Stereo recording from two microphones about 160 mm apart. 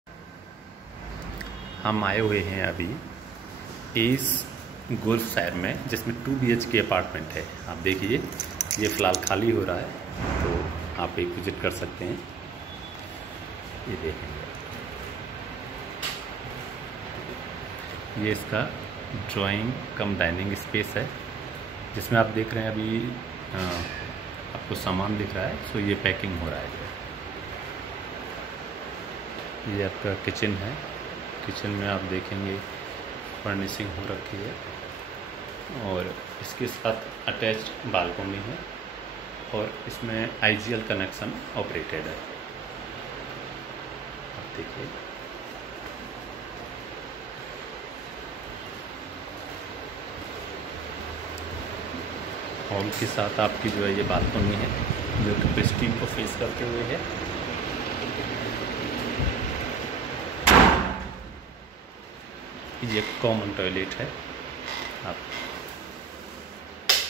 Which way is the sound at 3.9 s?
15° left (ahead or behind).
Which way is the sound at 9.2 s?
10° left (ahead or behind).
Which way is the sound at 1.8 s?
10° left (ahead or behind).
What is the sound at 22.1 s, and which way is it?
Speech, 10° left (ahead or behind).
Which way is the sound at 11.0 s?
15° left (ahead or behind).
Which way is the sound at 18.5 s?
5° left (ahead or behind).